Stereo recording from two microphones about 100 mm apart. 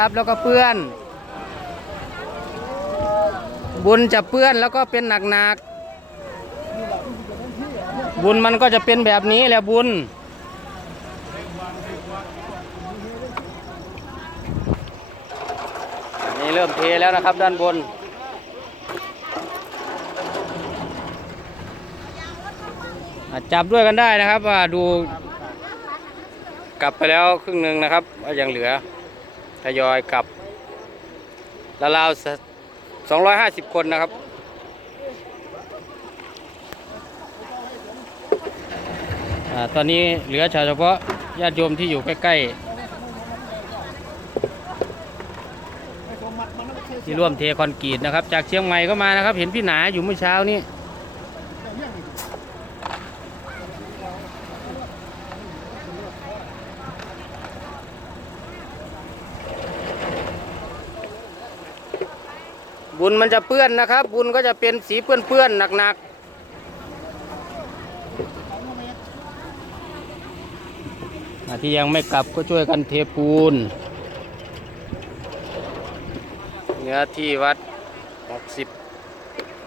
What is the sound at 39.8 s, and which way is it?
Speech, 10° left (ahead or behind).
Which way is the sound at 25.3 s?
40° left (ahead or behind).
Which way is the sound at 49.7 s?
20° left (ahead or behind).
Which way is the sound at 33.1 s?
30° right (ahead or behind).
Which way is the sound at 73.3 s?
55° right (ahead or behind).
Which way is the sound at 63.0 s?
25° left (ahead or behind).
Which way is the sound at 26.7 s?
10° right (ahead or behind).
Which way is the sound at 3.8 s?
30° left (ahead or behind).